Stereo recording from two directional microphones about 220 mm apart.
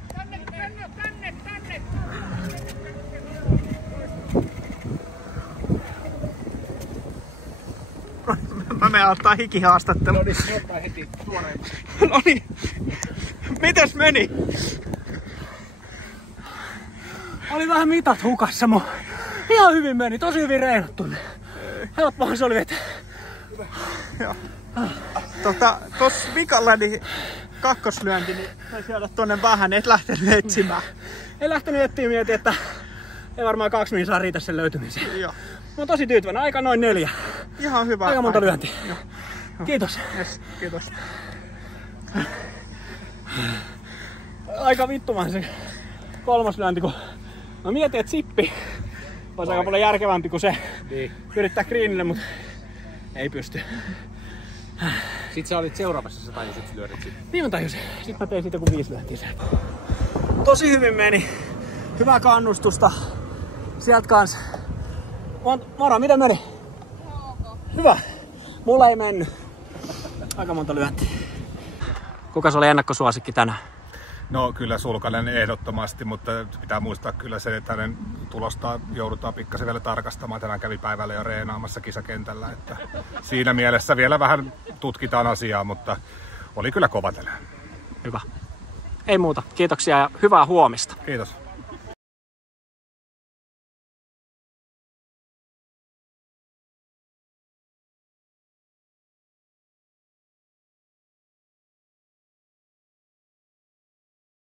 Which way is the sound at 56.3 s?
5° right (ahead or behind).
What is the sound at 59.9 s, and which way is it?
Speech, centre (ahead or behind).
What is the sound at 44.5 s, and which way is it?
A man's voice, centre (ahead or behind).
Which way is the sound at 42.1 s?
5° right (ahead or behind).